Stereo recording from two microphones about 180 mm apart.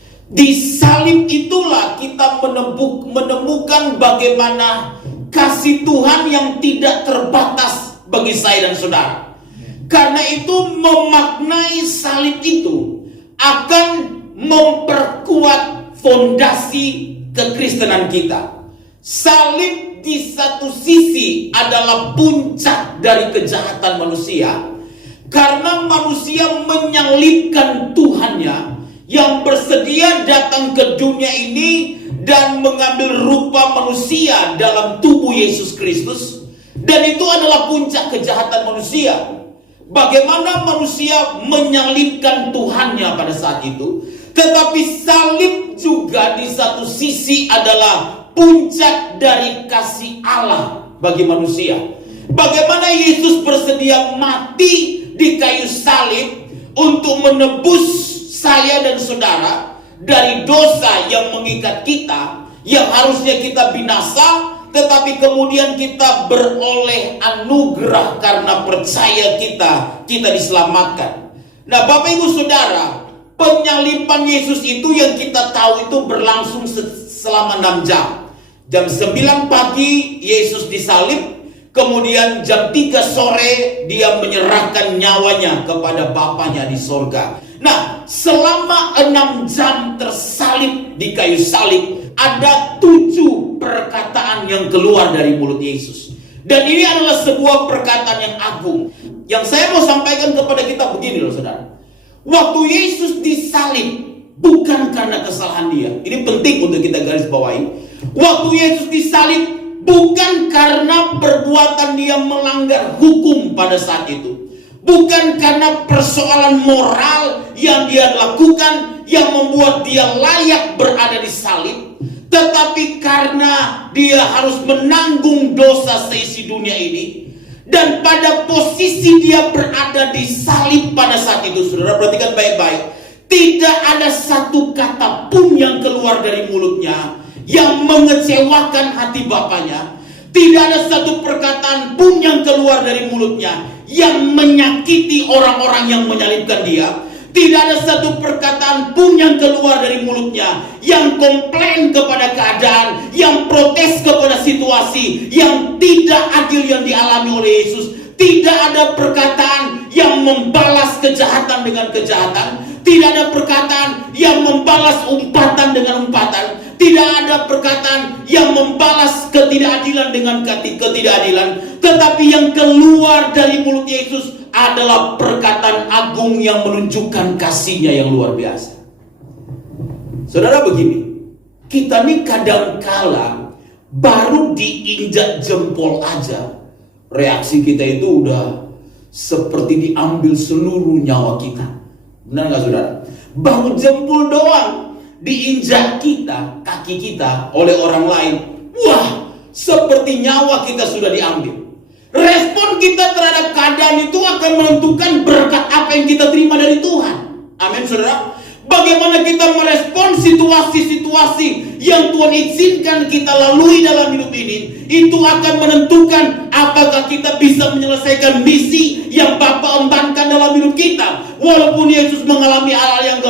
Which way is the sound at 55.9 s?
45° left (ahead or behind).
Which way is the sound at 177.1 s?
50° left (ahead or behind).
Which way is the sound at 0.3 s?
50° left (ahead or behind).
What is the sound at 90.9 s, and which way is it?
A man's voice, 50° left (ahead or behind).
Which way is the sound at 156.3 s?
50° left (ahead or behind).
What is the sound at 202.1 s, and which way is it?
Speech, 50° left (ahead or behind).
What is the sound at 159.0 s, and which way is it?
Speech, 50° left (ahead or behind).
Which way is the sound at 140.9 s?
50° left (ahead or behind).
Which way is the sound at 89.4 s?
50° left (ahead or behind).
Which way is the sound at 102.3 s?
50° left (ahead or behind).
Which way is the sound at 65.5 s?
50° left (ahead or behind).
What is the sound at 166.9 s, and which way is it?
Speech, 50° left (ahead or behind).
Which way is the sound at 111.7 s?
50° left (ahead or behind).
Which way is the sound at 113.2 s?
50° left (ahead or behind).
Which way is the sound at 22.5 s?
50° left (ahead or behind).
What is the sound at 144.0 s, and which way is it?
Speech, 50° left (ahead or behind).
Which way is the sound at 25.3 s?
50° left (ahead or behind).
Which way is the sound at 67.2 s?
50° left (ahead or behind).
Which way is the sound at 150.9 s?
50° left (ahead or behind).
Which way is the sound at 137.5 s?
50° left (ahead or behind).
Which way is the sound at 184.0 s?
50° left (ahead or behind).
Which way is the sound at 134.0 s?
50° left (ahead or behind).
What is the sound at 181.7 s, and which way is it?
Speech, 50° left (ahead or behind).